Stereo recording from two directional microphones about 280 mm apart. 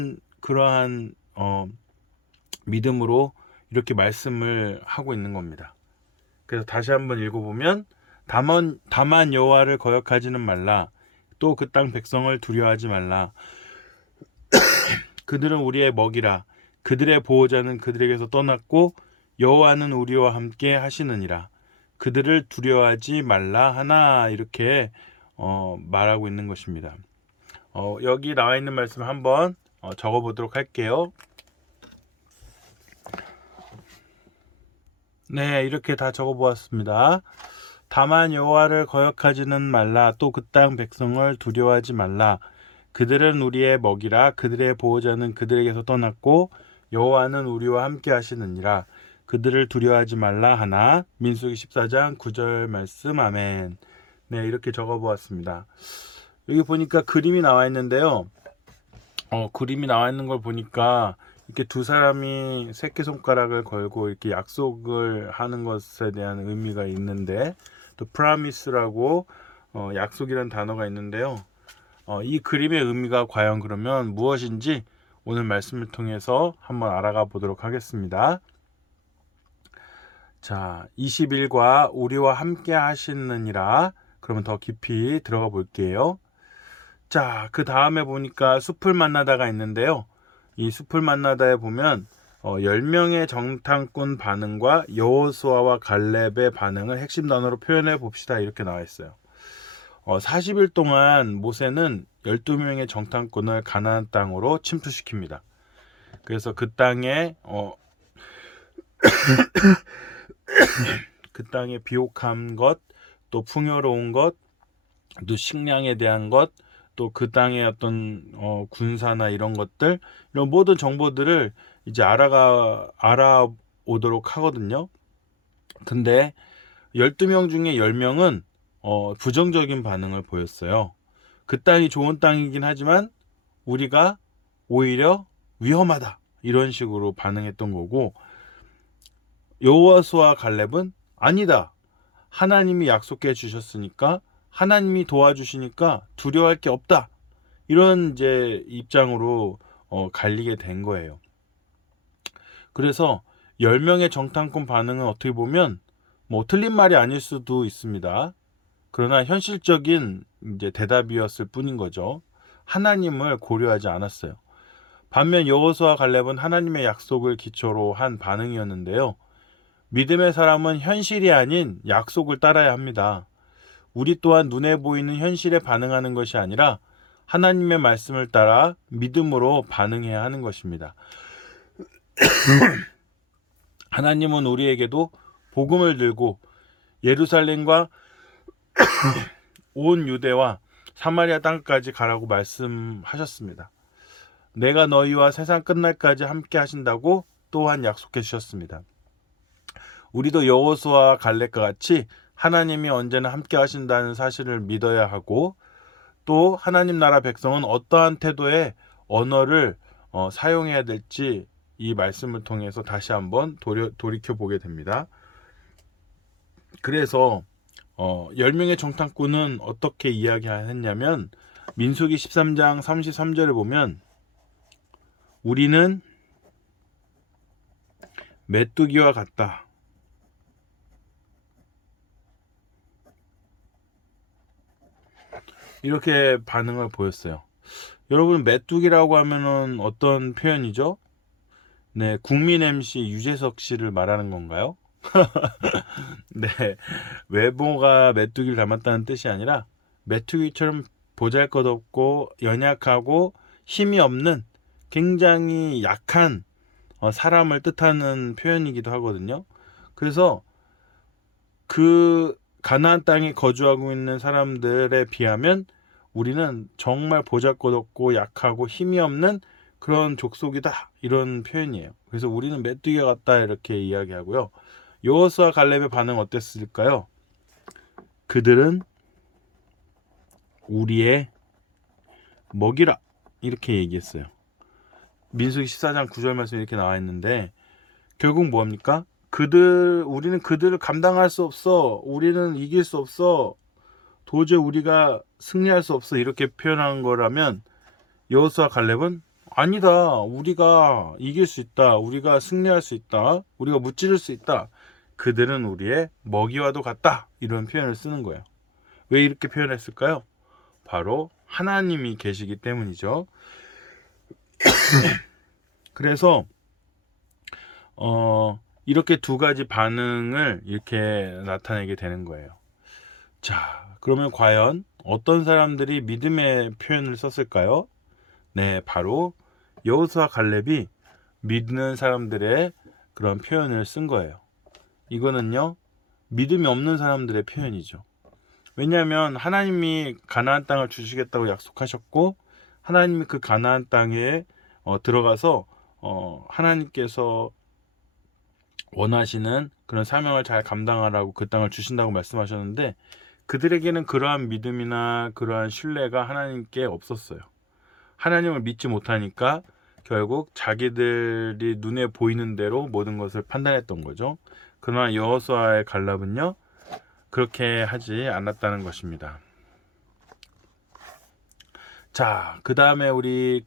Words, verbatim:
그러한 어, 믿음으로 이렇게 말씀을 하고 있는 겁니다. 그래서 다시 한번 읽어보면 다만, 다만 여호와를 거역하지는 말라. 또 그 땅 백성을 두려워하지 말라. 그들은 우리의 먹이라. 그들의 보호자는 그들에게서 떠났고 여호와는 우리와 함께 하시느니라. 그들을 두려워하지 말라 하나, 이렇게 어, 말하고 있는 것입니다. 어, 여기 나와 있는 말씀 한번 어, 적어보도록 할게요. 네, 이렇게 다 적어보았습니다. 다만 여호와를 거역하지는 말라. 또 그 땅 백성을 두려워하지 말라. 그들은 우리의 먹이라. 그들의 보호자는 그들에게서 떠났고 여호와는 우리와 함께 하시느니라. 그들을 두려워하지 말라 하나. 민수기 십사 장 구 절 말씀. 아멘. 네, 이렇게 적어보았습니다. 여기 보니까 그림이 나와 있는데요. 어, 그림이 나와 있는 걸 보니까 이렇게 두 사람이 새끼손가락을 걸고 이렇게 약속을 하는 것에 대한 의미가 있는데, 또 promise라고 어, 약속이라는 단어가 있는데요. 어, 이 그림의 의미가 과연 그러면 무엇인지 오늘 말씀을 통해서 한번 알아가 보도록 하겠습니다. 자, 이십 일과 우리와 함께 하시느니라. 그러면 더 깊이 들어가 볼게요. 자, 그 다음에 보니까 숲을 만나다가 있는데요. 이 숲을 만나다에 보면 어, 열 명의 정탐꾼 반응과 여호수아와 갈렙의 반응을 핵심 단어로 표현해 봅시다. 이렇게 나와 있어요. 어, 사십 일 동안 모세는 열두 명의 정탐꾼을 가나안 땅으로 침투시킵니다. 그래서 그 땅에 어, 그 땅에 비옥한 것, 또 풍요로운 것, 또 식량에 대한 것, 또 그 땅의 어떤 어, 군사나 이런 것들, 이런 모든 정보들을 이제 알아가 알아오도록 하거든요. 근데 열두 명 중에 열 명은 어, 부정적인 반응을 보였어요. 그 땅이 좋은 땅이긴 하지만 우리가 오히려 위험하다, 이런 식으로 반응했던 거고, 여호수아와 갈렙은 아니다, 하나님이 약속해 주셨으니까, 하나님이 도와주시니까 두려워할 게 없다, 이런 이제 입장으로 어, 갈리게 된 거예요. 그래서 열 명의 정탐꾼 반응은 어떻게 보면 뭐 틀린 말이 아닐 수도 있습니다. 그러나 현실적인 이제 대답이었을 뿐인 거죠. 하나님을 고려하지 않았어요. 반면 여호수아와 갈렙은 하나님의 약속을 기초로 한 반응이었는데요. 믿음의 사람은 현실이 아닌 약속을 따라야 합니다. 우리 또한 눈에 보이는 현실에 반응하는 것이 아니라 하나님의 말씀을 따라 믿음으로 반응해야 하는 것입니다. 하나님은 우리에게도 복음을 들고 예루살렘과 온 유대와 사마리아 땅까지 가라고 말씀하셨습니다. 내가 너희와 세상 끝날까지 함께 하신다고 또한 약속해 주셨습니다. 우리도 여호수아와 갈렙과 같이 하나님이 언제나 함께 하신다는 사실을 믿어야 하고, 또 하나님 나라 백성은 어떠한 태도의 언어를 어, 사용해야 될지 이 말씀을 통해서 다시 한번 도려, 돌이켜보게 됩니다. 그래서 어, 열 명의 정탐꾼은 어떻게 이야기했냐면, 민수기 십삼 장 삼십삼 절에 보면 우리는 메뚜기와 같다. 이렇게 반응을 보였어요. 여러분, 메뚜기라고 하면은 어떤 표현이죠? 네, 국민 엠씨 유재석 씨를 말하는 건가요? 네, 외모가 메뚜기를 닮았다는 뜻이 아니라 메뚜기처럼 보잘것없고 연약하고 힘이 없는 굉장히 약한 사람을 뜻하는 표현이기도 하거든요. 그래서 그 가나안 땅에 거주하고 있는 사람들에 비하면 우리는 정말 보잘것없고 약하고 힘이 없는 그런 족속이다, 이런 표현이에요. 그래서 우리는 메뚜기가 같다, 이렇게 이야기하고요. 여호수아 갈렙의 반응 어땠을까요? 그들은 우리의 먹이라, 이렇게 얘기했어요. 민수기 십사 장 구 절 말씀에 이렇게 나와 있는데, 결국 뭐합니까? 그들, 우리는 그들을 감당할 수 없어, 우리는 이길 수 없어, 도저히 우리가 승리할 수 없어, 이렇게 표현한 거라면, 여호수아 갈렙은 아니다, 우리가 이길 수 있다, 우리가 승리할 수 있다, 우리가 무찌를 수 있다, 그들은 우리의 먹이와도 같다, 이런 표현을 쓰는 거예요. 왜 이렇게 표현했을까요? 바로 하나님이 계시기 때문이죠. 그래서 어, 이렇게 두 가지 반응을 이렇게 나타내게 되는 거예요. 자, 그러면 과연 어떤 사람들이 믿음의 표현을 썼을까요? 네, 바로 여호수아 갈렙이 믿는 사람들의 그런 표현을 쓴 거예요. 이거는요, 믿음이 없는 사람들의 표현이죠. 왜냐하면 하나님이 가나안 땅을 주시겠다고 약속하셨고, 하나님이 그 가나안 땅에 어, 들어가서 어, 하나님께서 원하시는 그런 사명을 잘 감당하라고 그 땅을 주신다고 말씀하셨는데, 그들에게는 그러한 믿음이나 그러한 신뢰가 하나님께 없었어요. 하나님을 믿지 못하니까 결국 자기들이 눈에 보이는 대로 모든 것을 판단했던 거죠. 그러나 여호수아의 갈렙은요, 그렇게 하지 않았다는 것입니다. 자, 그 다음에 우리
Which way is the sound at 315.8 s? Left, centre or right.
Centre.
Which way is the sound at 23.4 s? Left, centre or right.
Left.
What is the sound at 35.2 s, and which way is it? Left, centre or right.
Speech, centre.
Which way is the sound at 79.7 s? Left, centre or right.
Centre.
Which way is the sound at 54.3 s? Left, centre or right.
Centre.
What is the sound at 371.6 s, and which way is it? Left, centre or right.
Speech, centre.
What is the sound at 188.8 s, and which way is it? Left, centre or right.
Throat clearing, centre.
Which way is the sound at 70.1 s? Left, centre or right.
Centre.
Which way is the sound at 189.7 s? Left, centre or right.
Centre.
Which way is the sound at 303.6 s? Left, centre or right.
Centre.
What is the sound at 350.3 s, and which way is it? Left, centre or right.
Speech, centre.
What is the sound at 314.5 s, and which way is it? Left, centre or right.
Cough, centre.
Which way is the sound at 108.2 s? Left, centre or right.
Centre.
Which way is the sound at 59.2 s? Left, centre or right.
Centre.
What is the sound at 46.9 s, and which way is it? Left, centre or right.
Speech, centre.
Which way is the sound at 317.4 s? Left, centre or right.
Left.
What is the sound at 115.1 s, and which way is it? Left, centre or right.
Speech, left.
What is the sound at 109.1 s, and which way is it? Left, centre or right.
Cough, centre.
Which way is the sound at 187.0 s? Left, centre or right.
Centre.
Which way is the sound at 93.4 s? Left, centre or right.
Centre.